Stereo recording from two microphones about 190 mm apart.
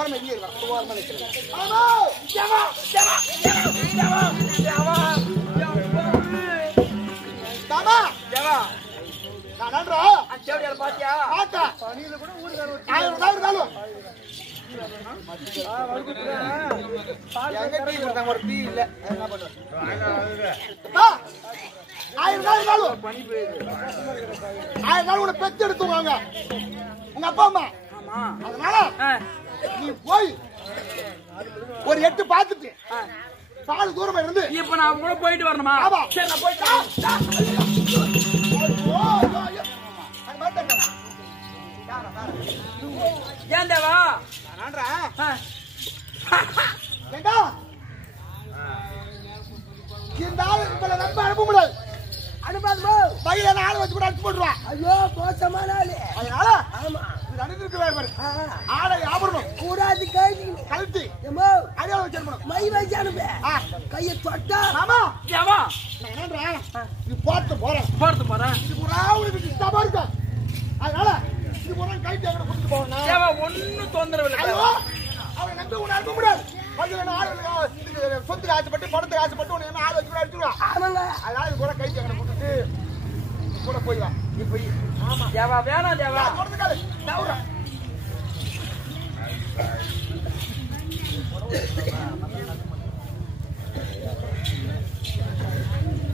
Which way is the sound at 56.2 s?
Centre (ahead or behind).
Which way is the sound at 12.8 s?
10° right (ahead or behind).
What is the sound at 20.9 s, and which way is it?
A man's voice, 5° right (ahead or behind).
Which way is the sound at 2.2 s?
25° right (ahead or behind).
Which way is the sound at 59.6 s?
15° left (ahead or behind).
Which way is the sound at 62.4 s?
15° left (ahead or behind).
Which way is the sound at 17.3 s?
5° right (ahead or behind).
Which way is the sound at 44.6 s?
Centre (ahead or behind).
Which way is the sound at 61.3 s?
15° left (ahead or behind).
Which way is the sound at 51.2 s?
5° left (ahead or behind).